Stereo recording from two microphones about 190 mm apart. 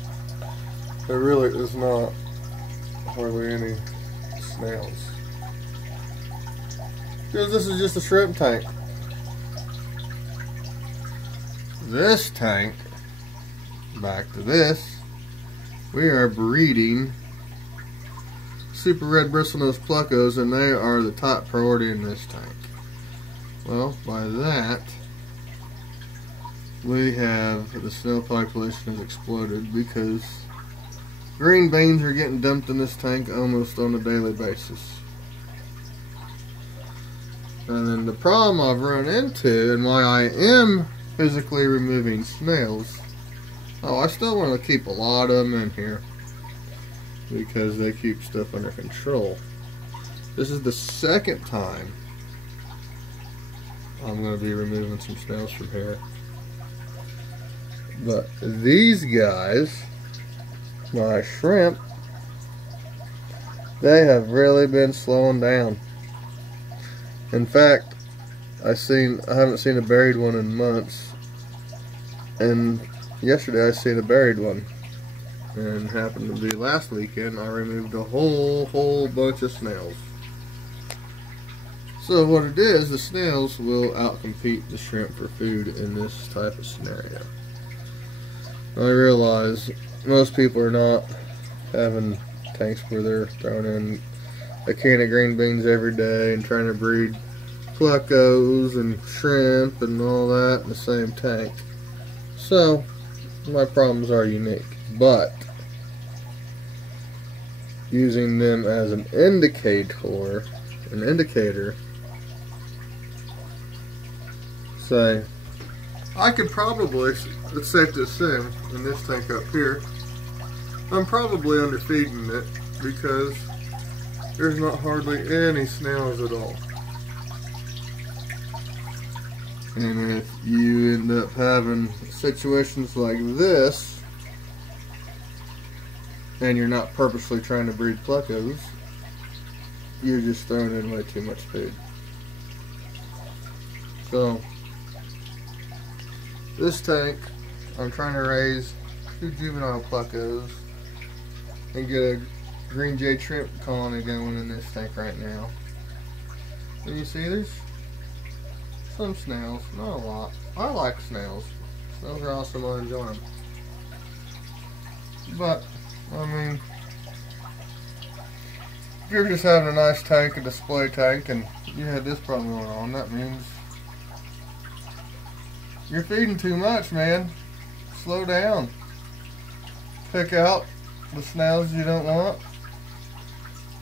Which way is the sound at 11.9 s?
30° left (ahead or behind).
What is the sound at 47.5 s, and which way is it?
Speech, 30° left (ahead or behind).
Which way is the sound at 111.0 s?
15° left (ahead or behind).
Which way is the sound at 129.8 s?
20° left (ahead or behind).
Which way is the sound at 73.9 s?
55° left (ahead or behind).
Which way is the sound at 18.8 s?
20° left (ahead or behind).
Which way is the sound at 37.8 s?
30° left (ahead or behind).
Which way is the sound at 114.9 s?
15° left (ahead or behind).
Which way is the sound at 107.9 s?
20° left (ahead or behind).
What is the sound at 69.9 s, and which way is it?
Speech, 60° left (ahead or behind).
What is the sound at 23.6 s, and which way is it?
Speech, 25° left (ahead or behind).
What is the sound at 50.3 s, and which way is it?
Speech, 30° left (ahead or behind).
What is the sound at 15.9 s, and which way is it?
Speech, 20° left (ahead or behind).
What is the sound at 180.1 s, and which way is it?
Speech, 10° left (ahead or behind).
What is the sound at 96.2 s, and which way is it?
Speech, 10° left (ahead or behind).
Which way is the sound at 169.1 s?
10° left (ahead or behind).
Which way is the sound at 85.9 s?
35° left (ahead or behind).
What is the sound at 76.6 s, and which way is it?
Speech, 15° right (ahead or behind).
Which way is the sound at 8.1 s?
10° left (ahead or behind).